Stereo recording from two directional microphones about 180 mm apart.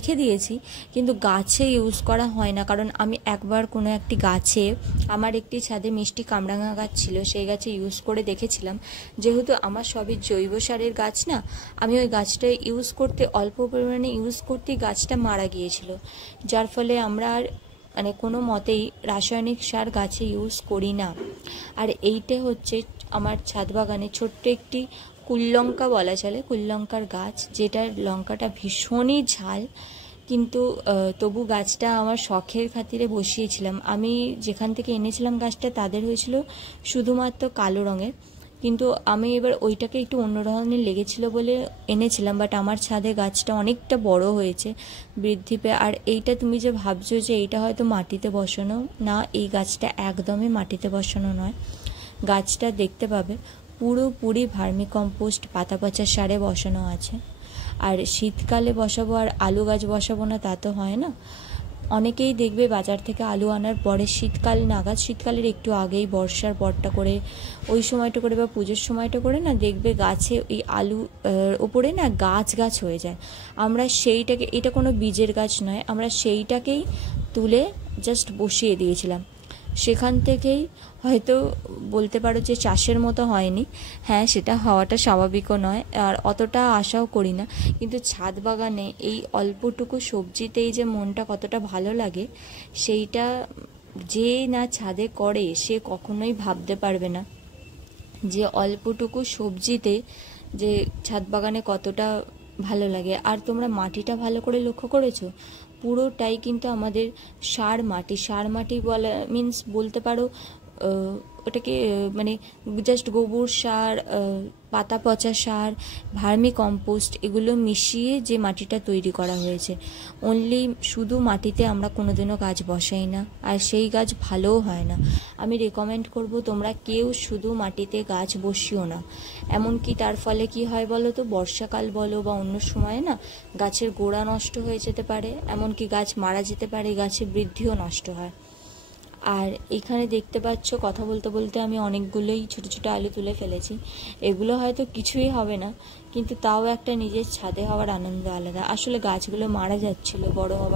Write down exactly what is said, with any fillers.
রেখে দিয়েছি, কিন্তু গাছে ইউজ করা হয় না। কারণ আমি একবার কোনো একটি গাছে, আমার একটি ছাদে মিষ্টি কামরাঙা গাছ ছিল, সেই গাছে ইউজ করে দেখেছিলাম। যেহেতু আমার সবই জৈব সারের গাছ না, আমি ওই গাছটা ইউজ করতে অল্প পরিমাণে ইউজ করতেই গাছটা মারা গিয়েছিল। যার ফলে আমরা আর মানে কোনো মতেই রাসায়নিক সার গাছে ইউজ করি না। আর এইটা হচ্ছে আমার ছাদ বাগানে ছোট্ট একটি কুললঙ্কা বলা চলে, কুললঙ্কার গাছ, যেটার লঙ্কাটা ভীষণই ঝাল, কিন্তু তবু গাছটা আমার শখের খাতিরে বসিয়েছিলাম। আমি যেখান থেকে এনেছিলাম গাছটা তাদের হয়েছিল শুধুমাত্র কালো রঙের, কিন্তু আমি এবার ওইটাকে একটু অন্য ধরনের লেগেছিল বলে এনেছিলাম। বাট আমার ছাদে গাছটা অনেকটা বড় হয়েছে, বৃদ্ধি পেয়ে। আর এইটা তুমি যে ভাবছো যে এইটা হয়তো মাটিতে বসানো, না, এই গাছটা একদমই মাটিতে বসানো নয়। গাছটা দেখতে পাবে পুরোপুরি ভার্মিকম্পোস্ট, পাতা পচা সারে বসানো আছে। আর শীতকালে বসাবো আর আলু গাছ বসাবো না তা তো হয় না। অনেকেই দেখবে বাজার থেকে আলু আনার পরে শীতকাল নাগাদ, শীতকালের একটু আগেই, বর্ষার পরটা করে, ওই সময়টা করে বা পুজোর সময়টা করে না, দেখবে গাছে ওই আলু ওপরে না গাছ গাছ হয়ে যায়। আমরা সেইটাকে, এটা কোনো বীজের গাছ নয়, আমরা সেইটাকেই তুলে জাস্ট বসিয়ে দিয়েছিলাম। সেখান থেকেই হয়তো বলতে পারো যে চাষের মতো হয়নি, হ্যাঁ সেটা হওয়াটা স্বাভাবিকও নয়, আর অতটা আশাও করি না। কিন্তু ছাদ বাগানে এই অল্পটুকু সবজিতেই যে মনটা কতটা ভালো লাগে, সেইটা যে না ছাদে করে সে কখনোই ভাবতে পারবে না যে অল্পটুকু সবজিতে যে ছাদ বাগানে কতটা ভালো লাগে। আর তোমরা মাটিটা ভালো করে লক্ষ্য করেছো, পুরোটাই কিন্তু আমাদের সার মাটি। সার মাটি বলা মিন্স বলতে পারো ওটাকে মানে জাস্ট গোবর সার, পাতা পচা সার, ভার্মি কম্পোস্ট, এগুলো মিশিয়ে যে মাটিটা তৈরি করা হয়েছে। অনলি শুধু মাটিতে আমরা কোনোদিনও গাছ বসাই না, আর সেই গাছ ভালোও হয় না। আমি রেকমেন্ড করব তোমরা কেউ শুধু মাটিতে গাছ বসিও না। এমনকি তার ফলে কি হয় বলো তো, বর্ষাকাল বলো বা অন্য সময়ে না গাছের গোড়া নষ্ট হয়ে যেতে পারে, এমনকি গাছ মারা যেতে পারে, গাছের বৃদ্ধিও নষ্ট হয়। আর এখানে দেখতে পাচ্ছ কথা বলতে বলতে আমি অনেকগুলোই ছোটো ছোটো আলু তুলে ফেলেছি। এগুলো হয়তো কিছুই হবে না, কিন্তু তাও একটা নিজের ছাদে হওয়ার আনন্দ আলাদা। আসলে গাছগুলো মারা যাচ্ছিল, বড় হওয়ার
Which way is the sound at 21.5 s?
40° right (ahead or behind).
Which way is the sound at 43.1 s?
40° right (ahead or behind).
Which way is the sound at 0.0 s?
45° right (ahead or behind).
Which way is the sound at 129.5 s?
40° right (ahead or behind).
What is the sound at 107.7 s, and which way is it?
A woman's voice, 40° right (ahead or behind).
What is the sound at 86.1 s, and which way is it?
Speech, 45° right (ahead or behind).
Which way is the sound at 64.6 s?
35° right (ahead or behind).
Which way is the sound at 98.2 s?
40° right (ahead or behind).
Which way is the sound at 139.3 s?
40° right (ahead or behind).